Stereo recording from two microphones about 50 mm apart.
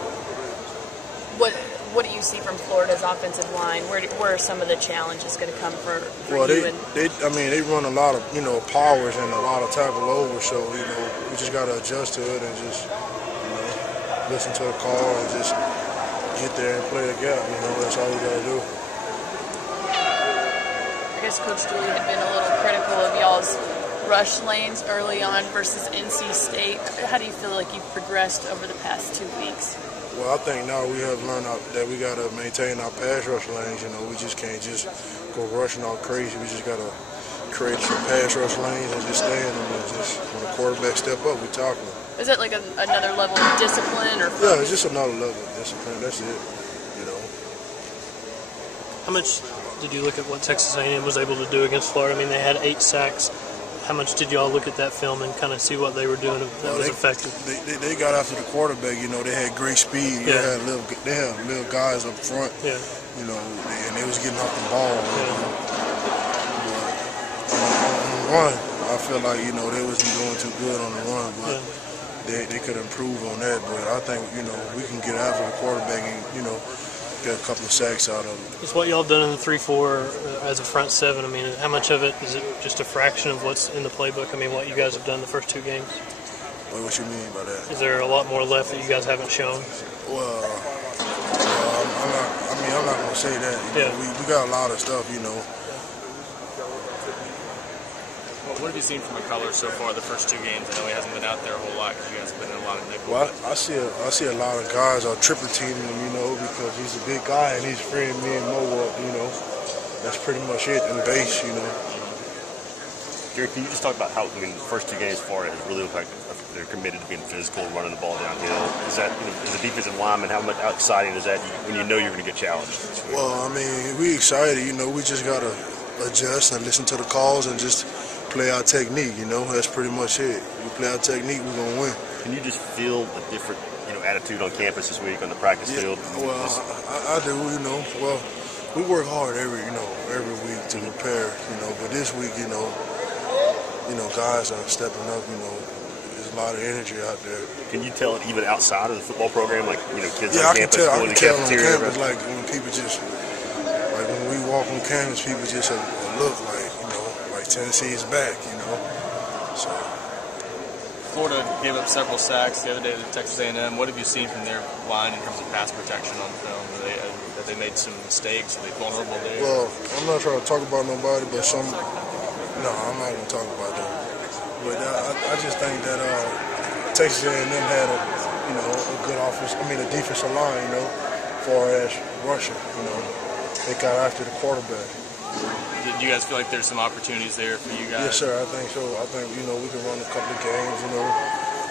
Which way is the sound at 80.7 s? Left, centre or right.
Left.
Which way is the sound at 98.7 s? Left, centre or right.
Left.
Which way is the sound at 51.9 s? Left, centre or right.
Left.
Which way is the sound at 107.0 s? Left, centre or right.
Centre.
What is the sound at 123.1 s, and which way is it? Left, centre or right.
Speech, centre.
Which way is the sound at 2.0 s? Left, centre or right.
Left.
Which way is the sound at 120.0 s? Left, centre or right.
Right.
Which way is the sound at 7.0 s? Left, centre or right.
Centre.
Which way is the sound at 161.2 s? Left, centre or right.
Left.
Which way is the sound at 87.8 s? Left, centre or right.
Left.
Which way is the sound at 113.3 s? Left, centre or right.
Right.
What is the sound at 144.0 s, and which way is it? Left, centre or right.
Speech, centre.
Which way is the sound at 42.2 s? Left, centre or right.
Left.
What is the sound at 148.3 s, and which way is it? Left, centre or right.
Speech, right.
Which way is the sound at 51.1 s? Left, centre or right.
Left.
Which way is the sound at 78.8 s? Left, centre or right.
Left.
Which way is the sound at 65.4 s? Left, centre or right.
Centre.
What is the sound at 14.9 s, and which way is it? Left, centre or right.
A man's voice, centre.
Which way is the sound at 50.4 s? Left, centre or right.
Left.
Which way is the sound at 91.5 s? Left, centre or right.
Centre.